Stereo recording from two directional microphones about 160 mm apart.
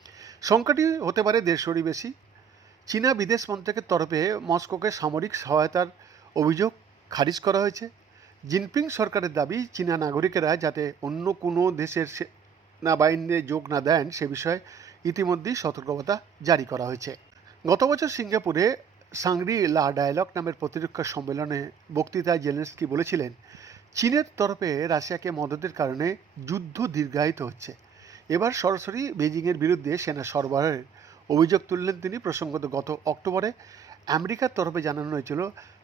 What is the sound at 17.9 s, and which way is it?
Speech, 20° right (ahead or behind).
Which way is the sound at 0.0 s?
20° right (ahead or behind).